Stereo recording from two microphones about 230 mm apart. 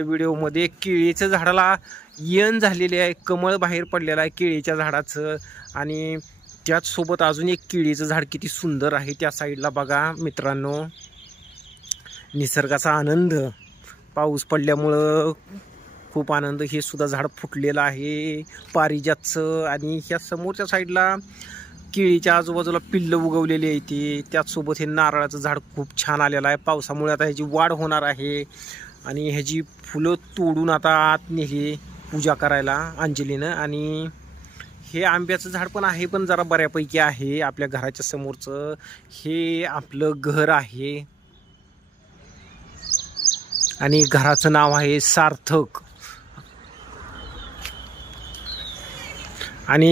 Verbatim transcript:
व्हिडिओमध्ये केळीच्या झाडाला येण झालेली आहे, कमळ बाहेर पडलेलं आहे केळीच्या झाडाचं. आणि त्याचसोबत अजून एक केळीचं झाड किती सुंदर आहे त्या साईडला बघा मित्रांनो. निसर्गाचा आनंद, पाऊस पडल्यामुळं खूप आनंद. हे सुद्धा झाड फुटलेलं आहे पारिजातचं. आणि ह्या समोरच्या साईडला केळीच्या आजूबाजूला पिल्लं उगवलेली आहे ती. त्याचसोबत हे नारळाचं झाड खूप छान आलेलं आहे. पावसामुळे आता ह्याची वाढ होणार आहे आणि ह्याची फुलं तोडून आता आत नेली पूजा करायला अंजलीनं. आणि हे आंब्याचं झाड पण आहे, पण जरा बऱ्यापैकी आहे. आपल्या घराच्या समोरचं हे आपलं घर आहे आणि घराचं नाव आहे सार्थक. आणि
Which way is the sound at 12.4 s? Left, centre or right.
Centre.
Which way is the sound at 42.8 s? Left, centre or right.
Left.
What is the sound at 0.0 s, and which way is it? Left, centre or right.
Speech, centre.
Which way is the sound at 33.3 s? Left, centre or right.
Centre.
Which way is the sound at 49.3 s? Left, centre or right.
Centre.